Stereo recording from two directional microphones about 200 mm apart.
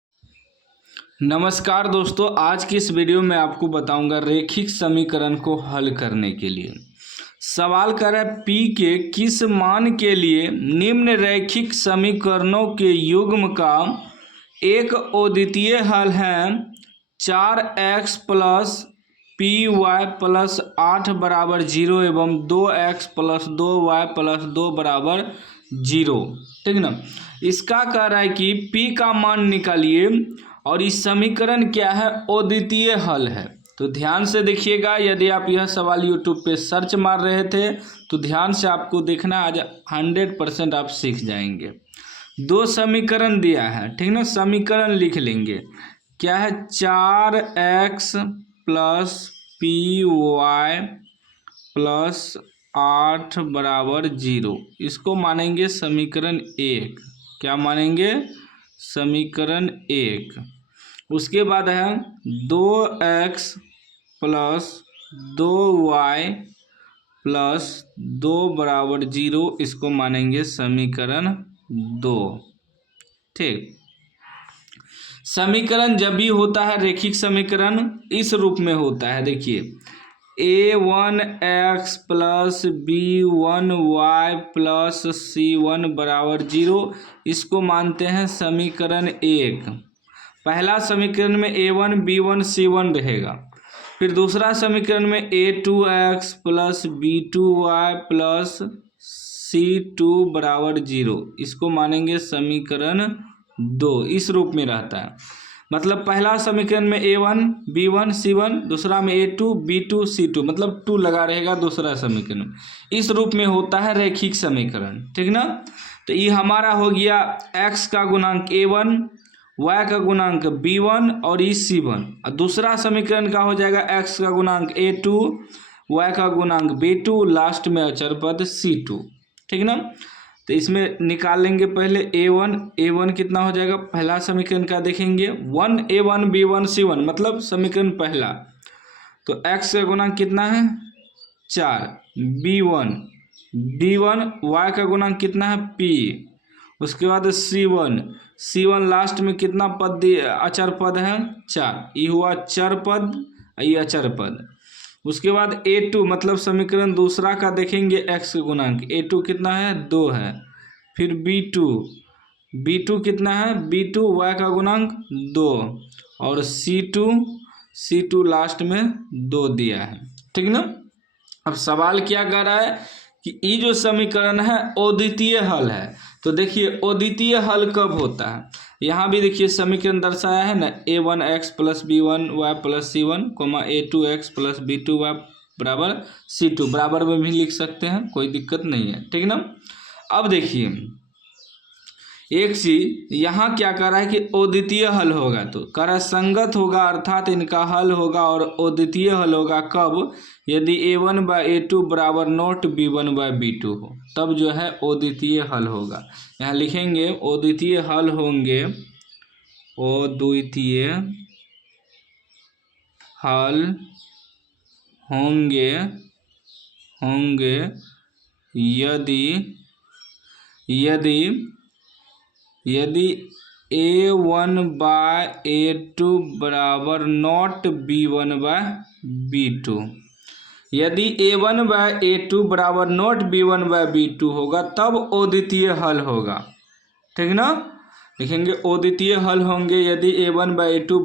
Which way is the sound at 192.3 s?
35° right (ahead or behind).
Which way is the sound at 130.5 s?
45° right (ahead or behind).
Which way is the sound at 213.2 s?
45° right (ahead or behind).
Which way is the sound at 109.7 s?
40° right (ahead or behind).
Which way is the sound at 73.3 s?
45° right (ahead or behind).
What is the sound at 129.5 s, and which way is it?
A man's voice, 35° right (ahead or behind).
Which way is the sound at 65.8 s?
45° right (ahead or behind).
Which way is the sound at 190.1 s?
35° right (ahead or behind).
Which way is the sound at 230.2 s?
25° right (ahead or behind).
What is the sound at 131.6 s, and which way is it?
Speech, 45° right (ahead or behind).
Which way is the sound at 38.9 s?
40° right (ahead or behind).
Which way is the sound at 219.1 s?
45° right (ahead or behind).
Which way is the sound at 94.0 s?
45° right (ahead or behind).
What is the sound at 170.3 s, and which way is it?
Speech, 20° right (ahead or behind).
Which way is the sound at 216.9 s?
50° right (ahead or behind).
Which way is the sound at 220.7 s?
40° right (ahead or behind).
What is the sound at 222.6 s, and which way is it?
Speech, 40° right (ahead or behind).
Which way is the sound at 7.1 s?
40° right (ahead or behind).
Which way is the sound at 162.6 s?
45° right (ahead or behind).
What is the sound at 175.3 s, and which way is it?
Speech, 20° right (ahead or behind).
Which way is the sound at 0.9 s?
25° right (ahead or behind).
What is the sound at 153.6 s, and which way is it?
Speech, 40° right (ahead or behind).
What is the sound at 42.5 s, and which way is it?
A man's voice, 45° right (ahead or behind).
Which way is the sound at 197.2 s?
35° right (ahead or behind).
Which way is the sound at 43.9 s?
40° right (ahead or behind).